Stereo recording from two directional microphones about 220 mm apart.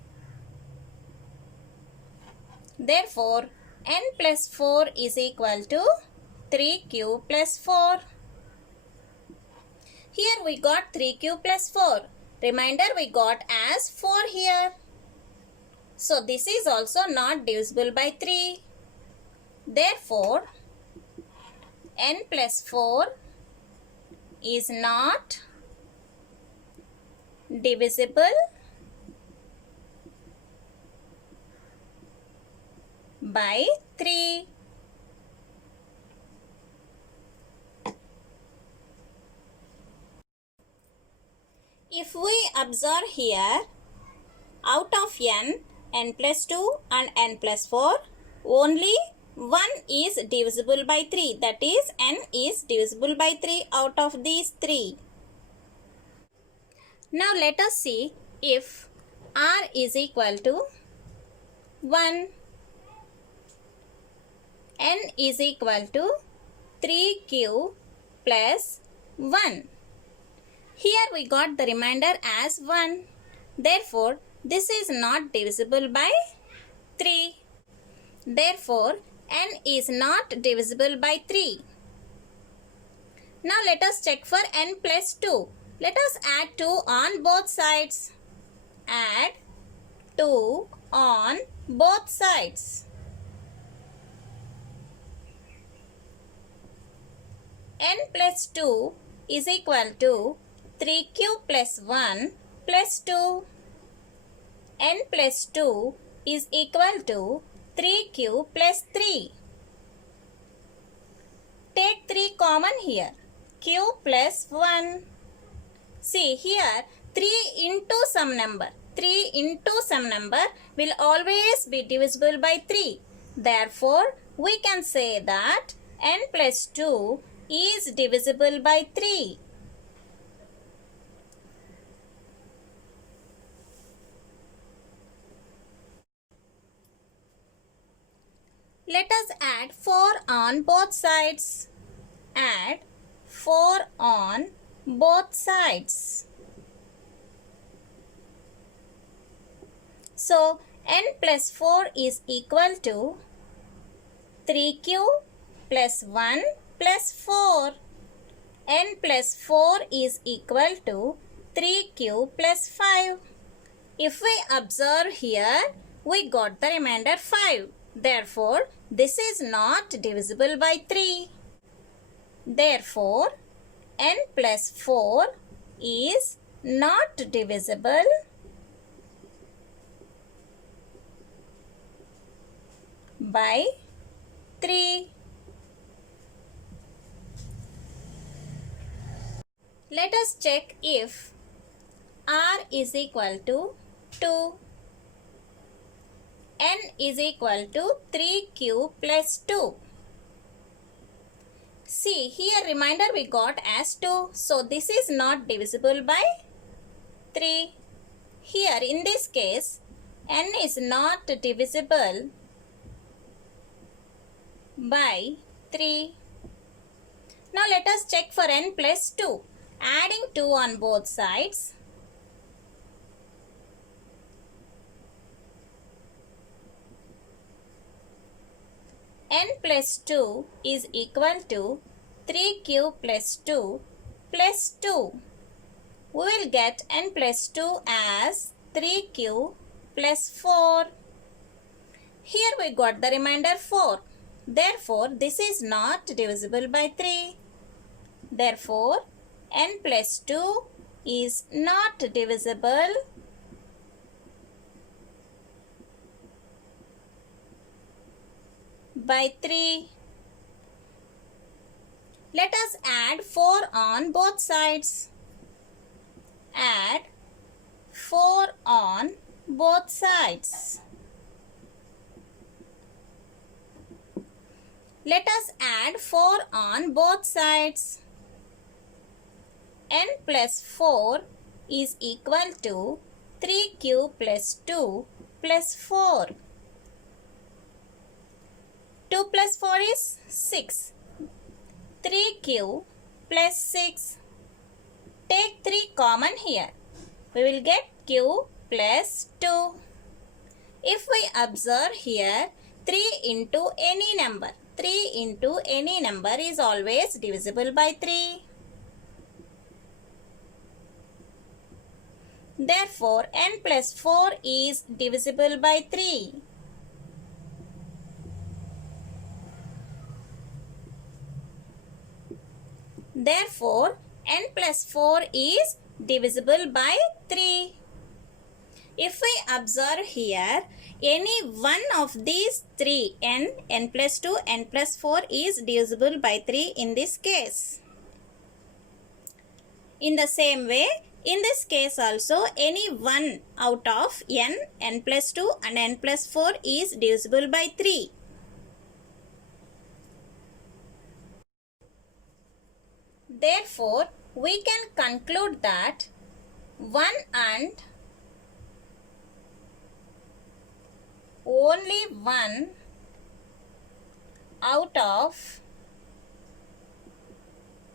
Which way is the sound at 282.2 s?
50° left (ahead or behind).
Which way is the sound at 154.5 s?
50° left (ahead or behind).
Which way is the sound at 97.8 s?
50° left (ahead or behind).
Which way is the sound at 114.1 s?
50° left (ahead or behind).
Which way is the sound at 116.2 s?
50° left (ahead or behind).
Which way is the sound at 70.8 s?
45° left (ahead or behind).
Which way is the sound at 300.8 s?
50° left (ahead or behind).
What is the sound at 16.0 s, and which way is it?
A woman's voice, 40° left (ahead or behind).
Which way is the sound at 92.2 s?
55° left (ahead or behind).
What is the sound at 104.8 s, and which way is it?
A woman's voice, 55° left (ahead or behind).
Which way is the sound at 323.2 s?
45° left (ahead or behind).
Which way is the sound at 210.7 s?
55° left (ahead or behind).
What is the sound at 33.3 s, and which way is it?
A woman's voice, 50° left (ahead or behind).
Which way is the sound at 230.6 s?
20° left (ahead or behind).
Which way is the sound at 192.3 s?
50° left (ahead or behind).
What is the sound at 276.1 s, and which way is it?
Speech, 45° left (ahead or behind).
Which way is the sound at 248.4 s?
50° left (ahead or behind).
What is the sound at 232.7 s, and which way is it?
A woman's voice, 55° left (ahead or behind).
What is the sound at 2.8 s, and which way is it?
A woman's voice, 50° left (ahead or behind).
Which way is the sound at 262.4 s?
45° left (ahead or behind).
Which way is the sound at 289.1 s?
55° left (ahead or behind).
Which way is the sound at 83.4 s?
50° left (ahead or behind).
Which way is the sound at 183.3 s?
50° left (ahead or behind).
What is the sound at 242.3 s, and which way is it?
A woman's voice, 50° left (ahead or behind).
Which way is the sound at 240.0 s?
50° left (ahead or behind).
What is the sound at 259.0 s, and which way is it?
Speech, 50° left (ahead or behind).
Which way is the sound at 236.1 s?
50° left (ahead or behind).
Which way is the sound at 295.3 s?
50° left (ahead or behind).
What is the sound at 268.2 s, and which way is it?
Speech, 50° left (ahead or behind).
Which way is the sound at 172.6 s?
50° left (ahead or behind).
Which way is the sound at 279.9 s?
50° left (ahead or behind).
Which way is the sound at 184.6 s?
50° left (ahead or behind).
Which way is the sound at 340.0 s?
30° left (ahead or behind).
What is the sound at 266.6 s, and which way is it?
Speech, 55° left (ahead or behind).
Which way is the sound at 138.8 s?
45° left (ahead or behind).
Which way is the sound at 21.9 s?
50° left (ahead or behind).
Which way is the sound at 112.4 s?
55° left (ahead or behind).